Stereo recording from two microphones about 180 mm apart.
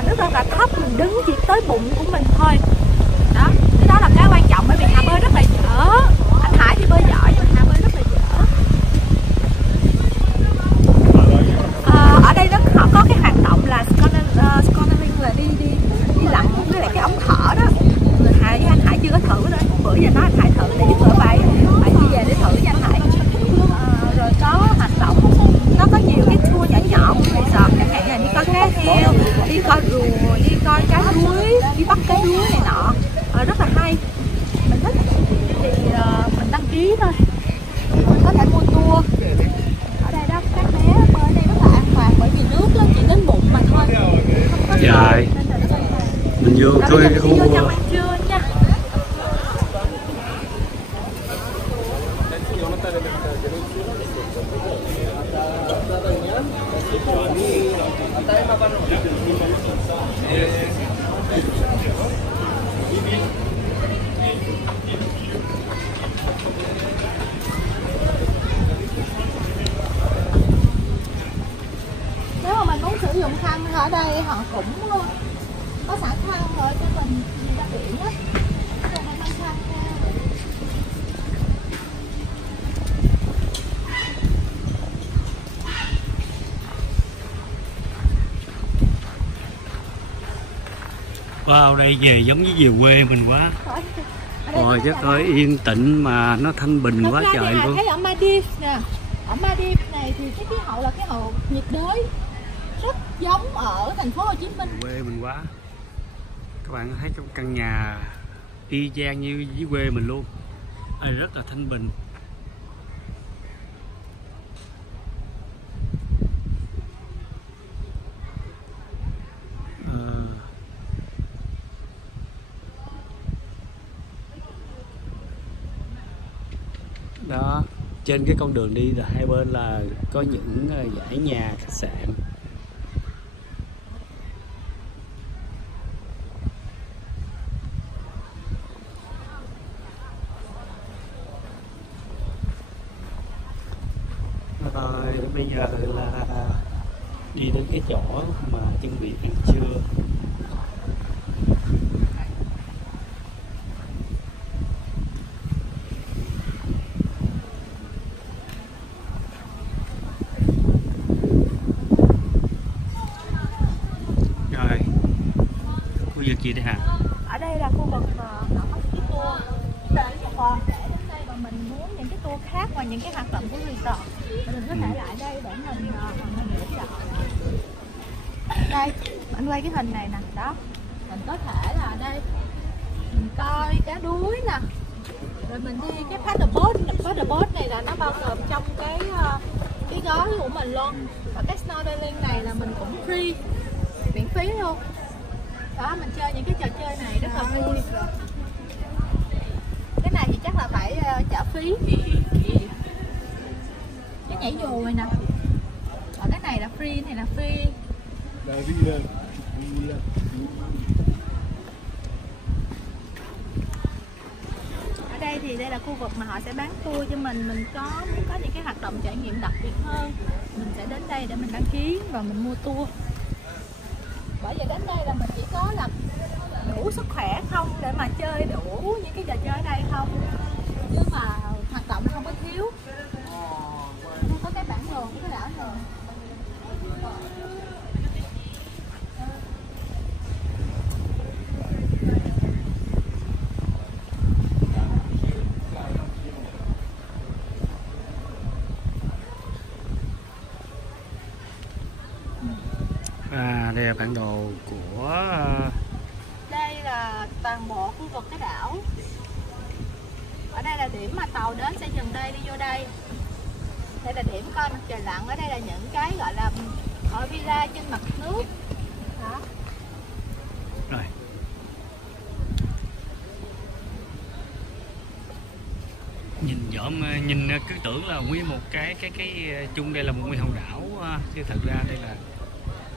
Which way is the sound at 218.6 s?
Centre (ahead or behind).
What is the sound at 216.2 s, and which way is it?
Speech, centre (ahead or behind).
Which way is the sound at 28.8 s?
55° right (ahead or behind).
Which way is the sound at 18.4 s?
10° right (ahead or behind).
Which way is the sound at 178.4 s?
5° right (ahead or behind).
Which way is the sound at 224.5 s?
35° right (ahead or behind).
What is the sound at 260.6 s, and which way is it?
Speech, 10° left (ahead or behind).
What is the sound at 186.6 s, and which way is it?
Speech, 35° right (ahead or behind).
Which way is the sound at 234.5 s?
15° left (ahead or behind).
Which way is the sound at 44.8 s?
5° right (ahead or behind).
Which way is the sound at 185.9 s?
20° right (ahead or behind).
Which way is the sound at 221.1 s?
Centre (ahead or behind).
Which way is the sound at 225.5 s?
20° right (ahead or behind).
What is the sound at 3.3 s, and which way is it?
Vehicle, 5° left (ahead or behind).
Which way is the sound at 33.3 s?
10° right (ahead or behind).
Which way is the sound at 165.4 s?
15° left (ahead or behind).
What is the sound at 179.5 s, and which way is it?
A woman's voice, 15° right (ahead or behind).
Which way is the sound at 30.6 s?
15° right (ahead or behind).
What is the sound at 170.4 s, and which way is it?
Speech, 15° left (ahead or behind).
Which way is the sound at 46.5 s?
20° right (ahead or behind).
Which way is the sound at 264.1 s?
Centre (ahead or behind).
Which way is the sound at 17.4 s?
15° right (ahead or behind).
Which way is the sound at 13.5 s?
Centre (ahead or behind).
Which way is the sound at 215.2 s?
5° right (ahead or behind).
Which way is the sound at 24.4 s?
10° right (ahead or behind).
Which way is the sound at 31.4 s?
15° right (ahead or behind).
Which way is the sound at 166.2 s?
5° left (ahead or behind).